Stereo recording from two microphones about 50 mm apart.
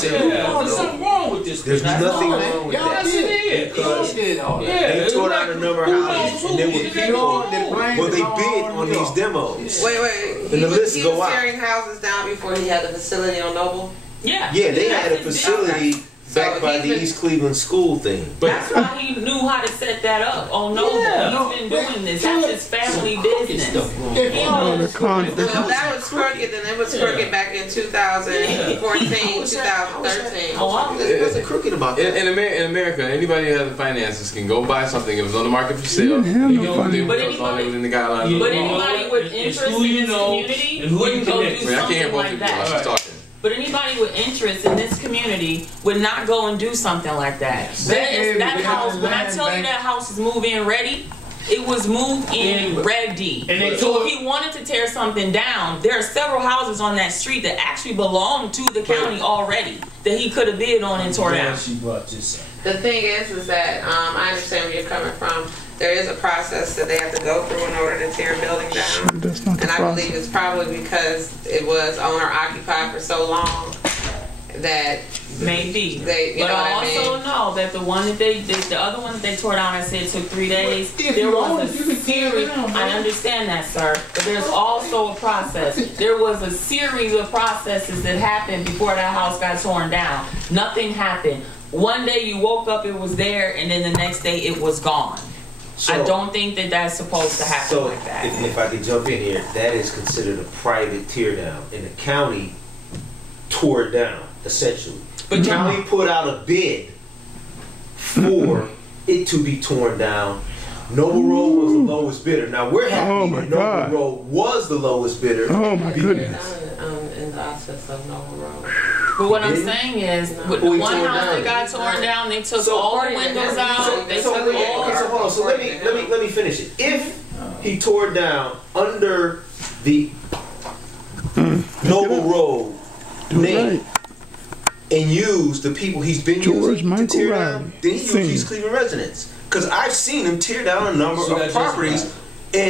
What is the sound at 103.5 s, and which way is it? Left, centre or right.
Speech, right.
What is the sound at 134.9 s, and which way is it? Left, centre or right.
Speech, centre.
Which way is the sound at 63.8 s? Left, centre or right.
Right.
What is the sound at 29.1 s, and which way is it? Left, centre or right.
Speech, centre.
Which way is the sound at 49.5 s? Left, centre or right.
Centre.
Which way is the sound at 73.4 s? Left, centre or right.
Left.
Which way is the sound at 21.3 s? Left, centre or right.
Left.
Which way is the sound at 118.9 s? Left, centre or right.
Left.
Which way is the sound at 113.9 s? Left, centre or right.
Right.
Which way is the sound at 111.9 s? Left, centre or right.
Right.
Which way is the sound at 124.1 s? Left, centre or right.
Right.